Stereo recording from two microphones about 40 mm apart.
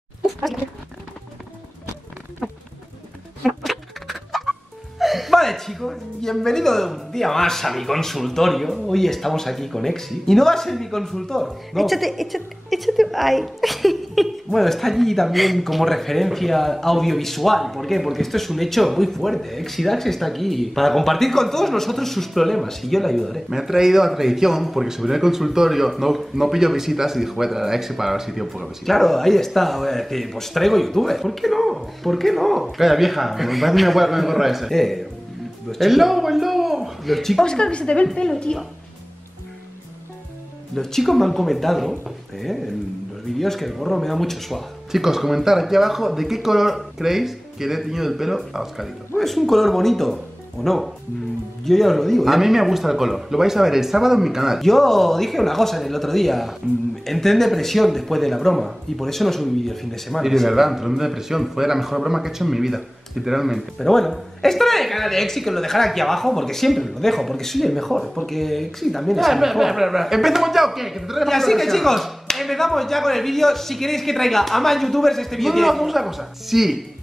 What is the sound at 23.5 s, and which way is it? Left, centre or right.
Speech, centre.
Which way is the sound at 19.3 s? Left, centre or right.
Centre.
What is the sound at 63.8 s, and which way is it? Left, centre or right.
Speech, centre.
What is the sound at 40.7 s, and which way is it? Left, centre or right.
Speech, centre.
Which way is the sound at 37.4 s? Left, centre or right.
Left.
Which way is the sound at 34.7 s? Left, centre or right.
Centre.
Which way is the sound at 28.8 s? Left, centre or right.
Centre.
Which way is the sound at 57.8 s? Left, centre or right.
Centre.